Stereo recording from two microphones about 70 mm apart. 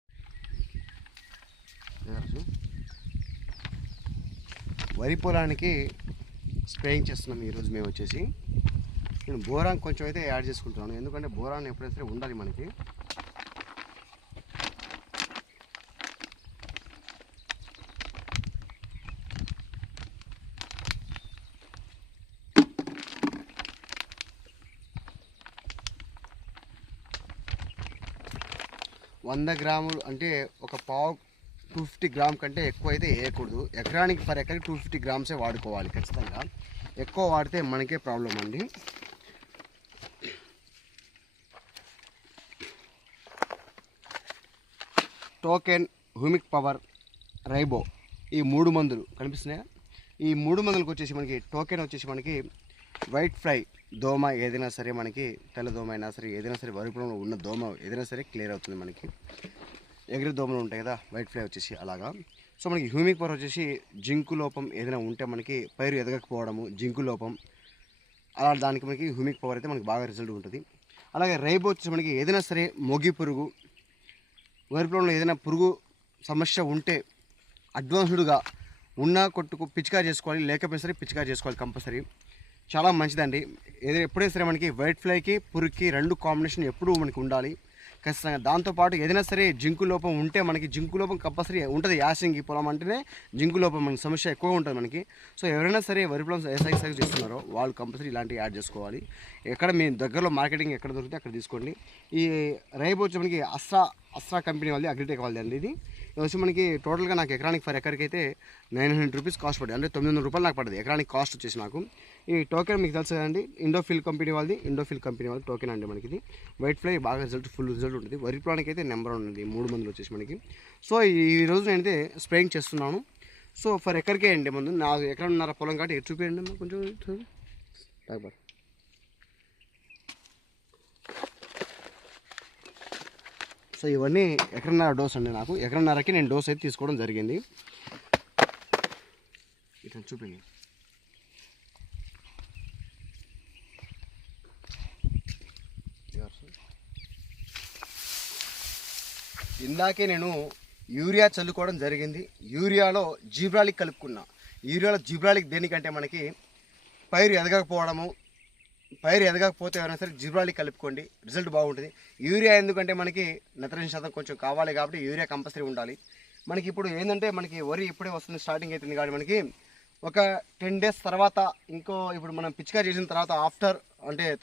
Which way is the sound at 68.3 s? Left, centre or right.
Right.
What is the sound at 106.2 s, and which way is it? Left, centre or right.
Speech, right.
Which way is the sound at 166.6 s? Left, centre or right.
Centre.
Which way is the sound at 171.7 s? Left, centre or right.
Centre.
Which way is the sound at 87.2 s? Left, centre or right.
Right.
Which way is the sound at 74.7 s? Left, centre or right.
Right.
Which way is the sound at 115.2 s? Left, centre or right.
Right.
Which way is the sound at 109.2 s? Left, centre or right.
Right.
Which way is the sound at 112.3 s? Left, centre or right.
Right.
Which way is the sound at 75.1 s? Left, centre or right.
Right.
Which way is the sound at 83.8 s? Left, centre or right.
Right.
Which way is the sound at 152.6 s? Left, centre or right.
Right.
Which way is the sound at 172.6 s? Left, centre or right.
Right.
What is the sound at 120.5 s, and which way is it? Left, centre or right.
A man's voice, right.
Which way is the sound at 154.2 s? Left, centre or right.
Right.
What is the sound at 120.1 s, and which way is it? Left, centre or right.
A man's voice, right.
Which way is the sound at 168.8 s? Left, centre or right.
Right.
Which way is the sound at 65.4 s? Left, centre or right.
Right.